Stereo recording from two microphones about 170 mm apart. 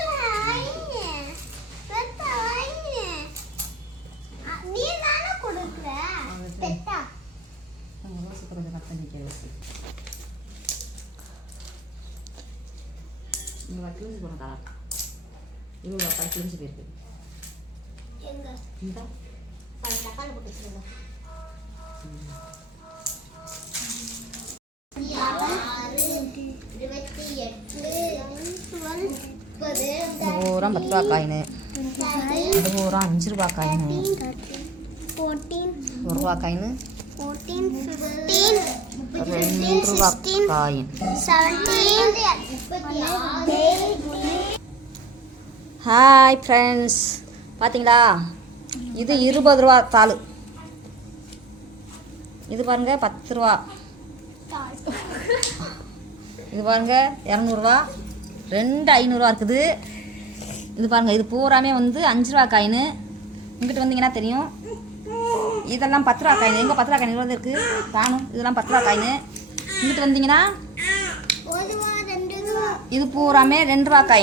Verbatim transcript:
கிழிஞ்சு போன தலா இவ்வளோ தலை கிழிஞ்சு போயிருக்கு. இந்த தக்காளி போட்டு வச்சுருங்க. பூரா பத்து ரூபா காயின், அது பூரா அஞ்சு ரூபா காயின், ஒரு ரூபா காயின், ரெண்டு ரூபா காயின். ஹாய் ஃப்ரெண்ட்ஸ், பார்த்தீங்களா இது இருபது ரூபா தாள், இது பாருங்க பத்து ரூபா, இது பாருங்க இரநூறுவா, ரெண்டு ஐநூறுரூவா இருக்குது. இது பாருங்கள், இது பூராமே வந்து அஞ்சு ரூபா காயின். இங்கிட்ட வந்தீங்கன்னா தெரியும், இதெல்லாம் பத்து ரூபா காயின். எங்கே பத்து ரூபா காயின் இருபது இருக்குது காணும், இதெல்லாம் பத்து ரூபா காயின். இங்கிட்ட வந்தீங்கன்னா இது பூராமே ரெண்டு ரூபா காயின்.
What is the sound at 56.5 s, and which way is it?
A woman's voice, 30° right (ahead or behind).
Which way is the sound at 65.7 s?
20° right (ahead or behind).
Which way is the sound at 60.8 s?
30° right (ahead or behind).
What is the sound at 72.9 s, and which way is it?
A woman's voice, 25° right (ahead or behind).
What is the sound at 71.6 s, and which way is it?
Child singing, 45° left (ahead or behind).